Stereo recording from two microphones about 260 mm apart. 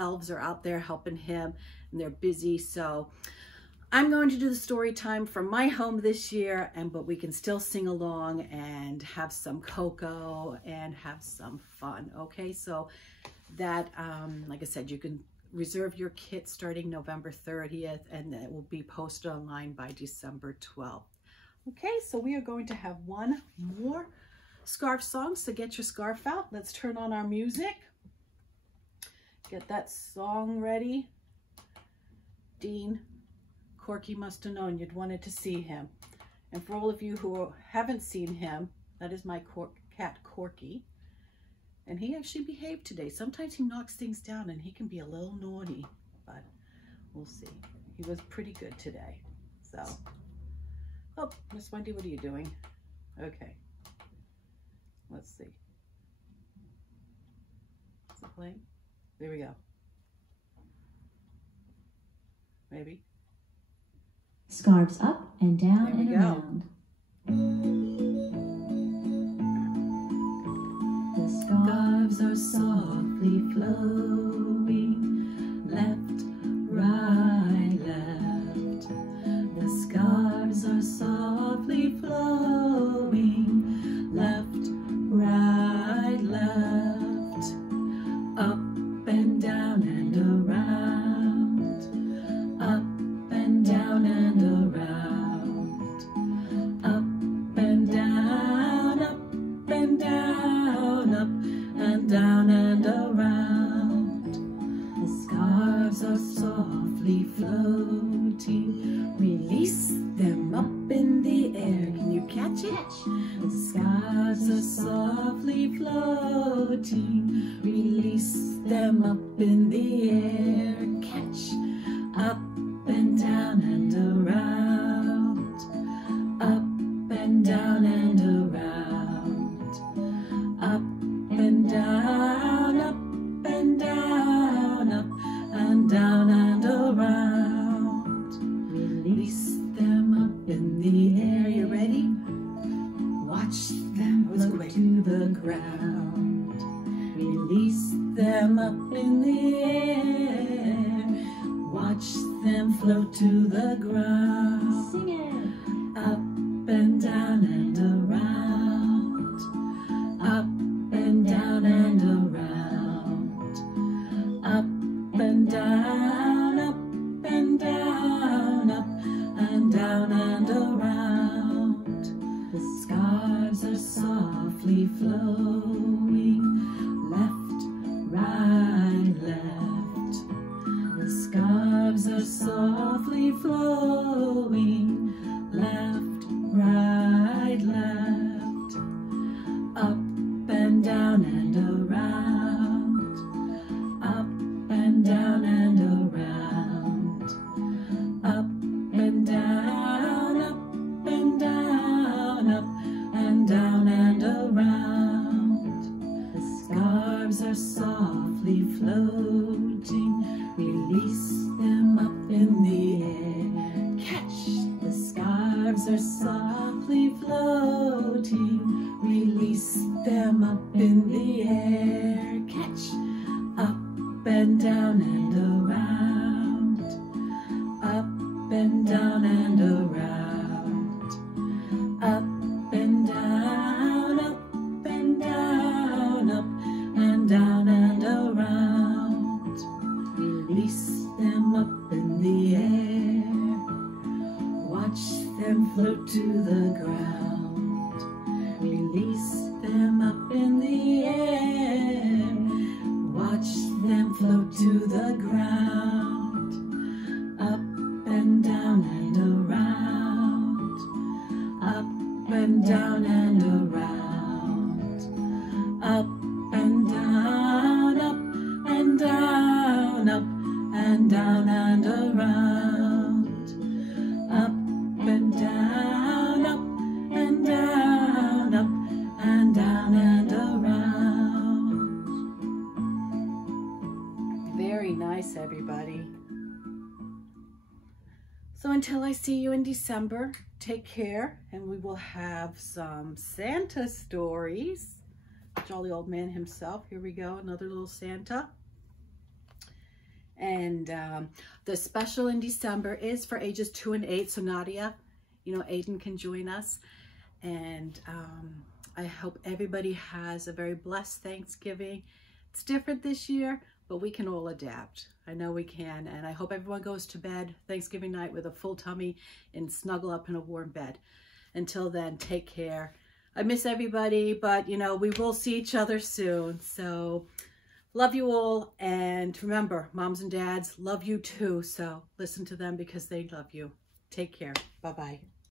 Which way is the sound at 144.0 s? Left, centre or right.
Centre.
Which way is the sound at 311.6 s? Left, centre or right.
Centre.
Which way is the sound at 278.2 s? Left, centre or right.
Centre.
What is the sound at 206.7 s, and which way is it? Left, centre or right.
Music, centre.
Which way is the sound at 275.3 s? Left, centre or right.
Right.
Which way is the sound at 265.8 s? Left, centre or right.
Centre.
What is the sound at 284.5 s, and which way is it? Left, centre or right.
Music, centre.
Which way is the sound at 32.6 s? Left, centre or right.
Centre.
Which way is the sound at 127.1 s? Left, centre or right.
Centre.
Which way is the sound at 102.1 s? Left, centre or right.
Centre.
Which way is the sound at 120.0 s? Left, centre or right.
Centre.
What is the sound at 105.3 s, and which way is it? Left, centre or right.
Music, centre.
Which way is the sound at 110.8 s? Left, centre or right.
Centre.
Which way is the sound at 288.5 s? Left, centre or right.
Centre.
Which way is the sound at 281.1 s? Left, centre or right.
Right.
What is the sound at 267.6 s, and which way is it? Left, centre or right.
Music, right.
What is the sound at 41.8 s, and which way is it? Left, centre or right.
Speech, centre.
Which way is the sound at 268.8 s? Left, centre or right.
Centre.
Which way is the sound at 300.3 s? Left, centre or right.
Centre.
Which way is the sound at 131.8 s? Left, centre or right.
Centre.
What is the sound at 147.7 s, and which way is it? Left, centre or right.
Music, centre.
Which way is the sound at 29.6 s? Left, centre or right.
Centre.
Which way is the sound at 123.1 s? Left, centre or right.
Centre.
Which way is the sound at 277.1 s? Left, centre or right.
Centre.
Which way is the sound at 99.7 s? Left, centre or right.
Centre.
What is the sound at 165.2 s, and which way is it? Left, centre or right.
Music, centre.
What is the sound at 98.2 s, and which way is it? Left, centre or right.
Music, right.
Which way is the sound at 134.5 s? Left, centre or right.
Right.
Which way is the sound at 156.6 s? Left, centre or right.
Centre.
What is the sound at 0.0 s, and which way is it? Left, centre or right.
Speech, centre.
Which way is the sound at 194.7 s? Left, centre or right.
Centre.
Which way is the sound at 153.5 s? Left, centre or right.
Centre.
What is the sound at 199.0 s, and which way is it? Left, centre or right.
Music, centre.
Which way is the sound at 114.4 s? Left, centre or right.
Centre.